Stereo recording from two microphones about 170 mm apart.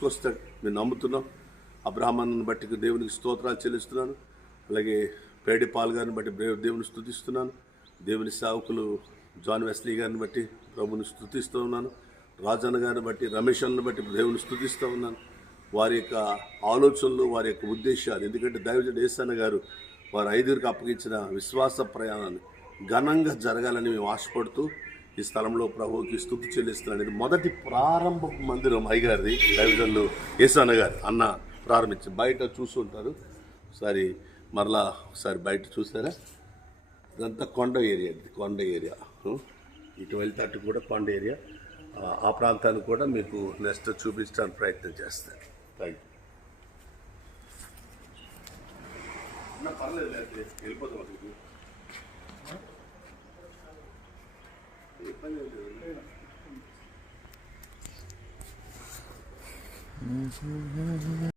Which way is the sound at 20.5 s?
10° right (ahead or behind).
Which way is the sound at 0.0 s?
10° right (ahead or behind).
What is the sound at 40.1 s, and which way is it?
Speech, 60° right (ahead or behind).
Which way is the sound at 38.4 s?
35° right (ahead or behind).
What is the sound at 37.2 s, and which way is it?
A man's voice, 10° right (ahead or behind).